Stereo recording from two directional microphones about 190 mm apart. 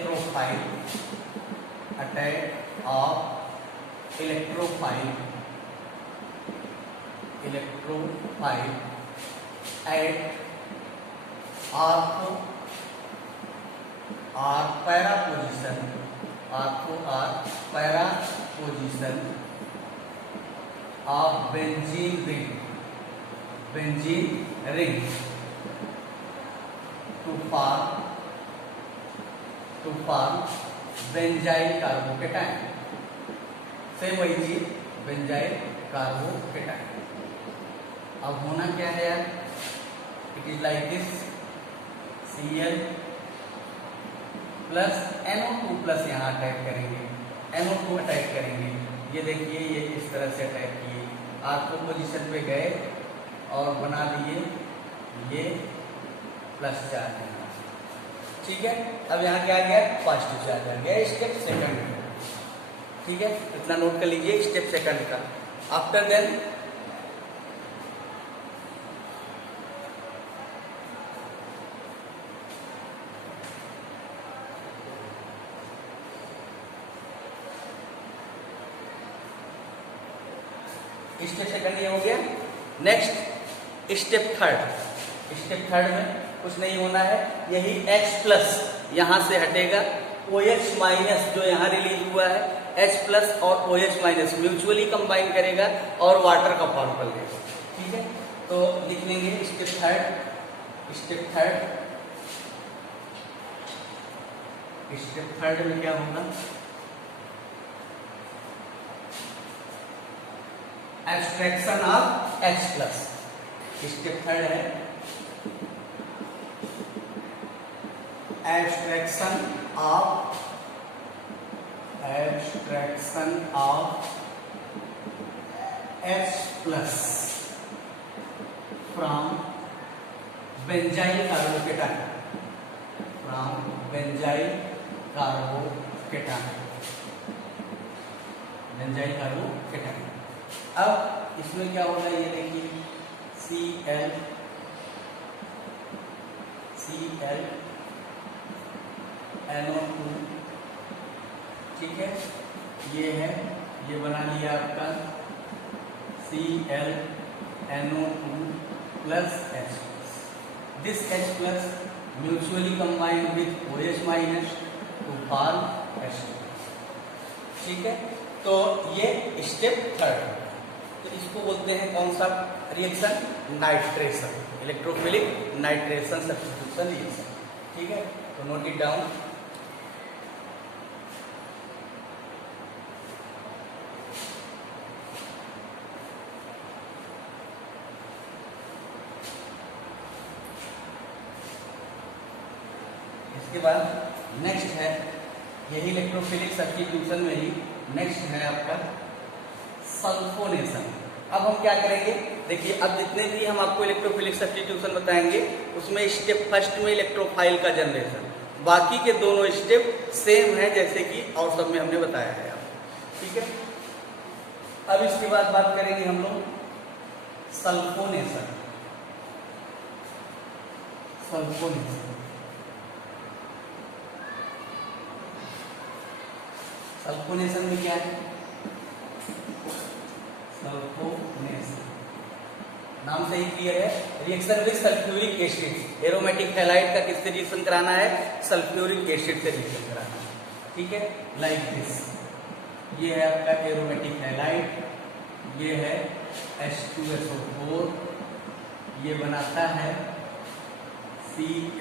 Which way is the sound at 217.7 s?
15° left (ahead or behind).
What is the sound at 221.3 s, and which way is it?
A man's voice, centre (ahead or behind).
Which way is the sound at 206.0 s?
Centre (ahead or behind).